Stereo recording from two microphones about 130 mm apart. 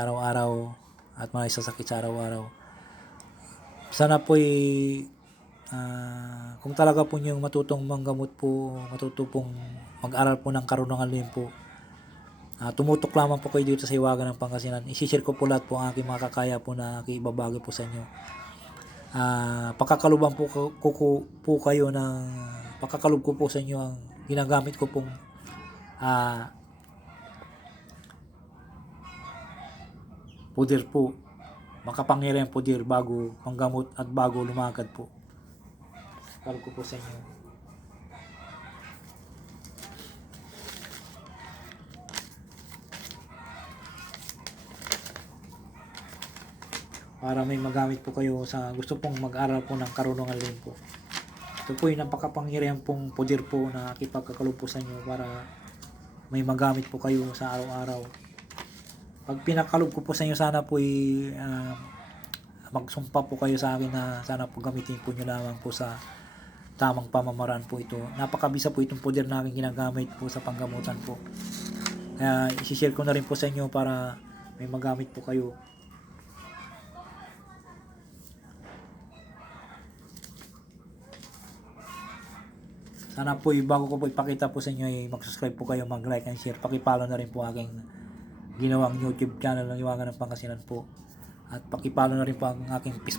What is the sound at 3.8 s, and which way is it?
Speech, 35° left (ahead or behind).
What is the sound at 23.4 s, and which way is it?
A man's voice, 35° left (ahead or behind).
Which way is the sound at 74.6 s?
20° left (ahead or behind).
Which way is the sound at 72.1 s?
30° left (ahead or behind).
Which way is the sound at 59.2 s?
15° left (ahead or behind).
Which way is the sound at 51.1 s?
5° right (ahead or behind).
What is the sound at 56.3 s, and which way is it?
Speech, 20° left (ahead or behind).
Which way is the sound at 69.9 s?
30° left (ahead or behind).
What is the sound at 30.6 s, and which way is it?
A man's voice, 30° left (ahead or behind).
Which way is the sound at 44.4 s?
15° right (ahead or behind).